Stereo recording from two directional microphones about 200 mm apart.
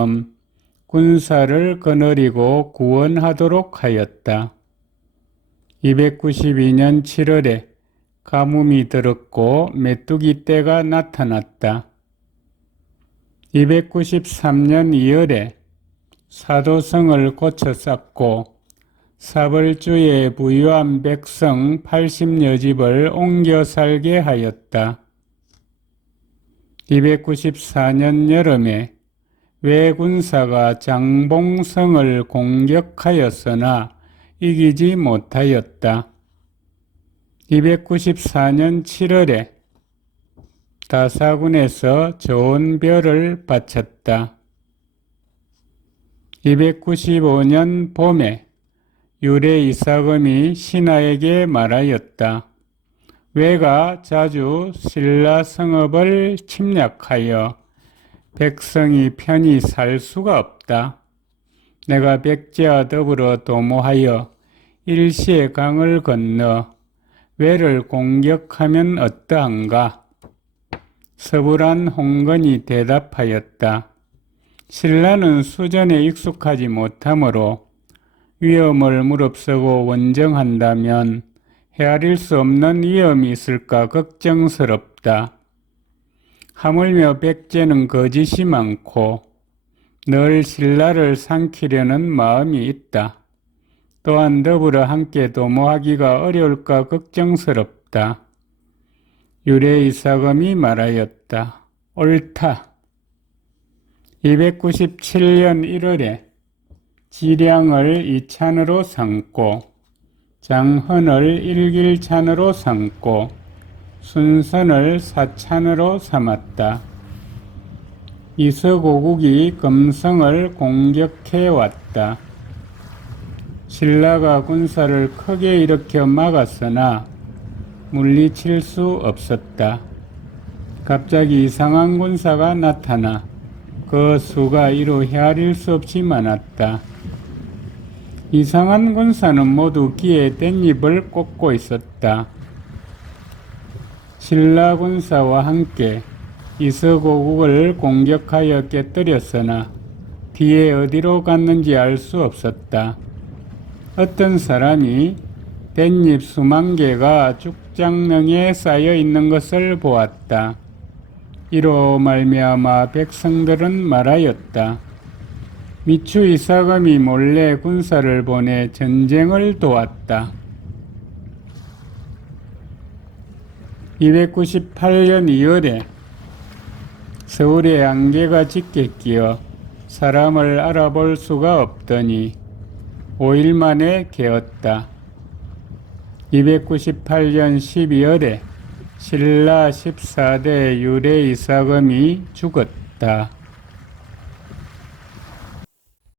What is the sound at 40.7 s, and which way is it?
Speech, 40° right (ahead or behind).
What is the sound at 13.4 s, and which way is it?
Speech, 35° right (ahead or behind).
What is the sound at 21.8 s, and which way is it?
Speech, 40° right (ahead or behind).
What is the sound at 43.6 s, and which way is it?
Speech, 40° right (ahead or behind).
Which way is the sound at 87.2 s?
40° right (ahead or behind).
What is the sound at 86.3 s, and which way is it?
Speech, 40° right (ahead or behind).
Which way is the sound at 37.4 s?
40° right (ahead or behind).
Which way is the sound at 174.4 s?
35° right (ahead or behind).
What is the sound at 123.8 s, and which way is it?
Speech, 35° right (ahead or behind).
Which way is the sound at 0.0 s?
30° right (ahead or behind).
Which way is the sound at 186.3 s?
35° right (ahead or behind).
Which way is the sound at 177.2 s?
35° right (ahead or behind).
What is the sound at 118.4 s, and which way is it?
Speech, 30° right (ahead or behind).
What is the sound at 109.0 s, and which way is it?
Speech, 40° right (ahead or behind).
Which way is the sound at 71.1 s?
40° right (ahead or behind).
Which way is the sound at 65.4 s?
40° right (ahead or behind).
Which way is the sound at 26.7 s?
40° right (ahead or behind).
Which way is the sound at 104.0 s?
40° right (ahead or behind).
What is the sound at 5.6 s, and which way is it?
Speech, 35° right (ahead or behind).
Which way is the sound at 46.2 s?
40° right (ahead or behind).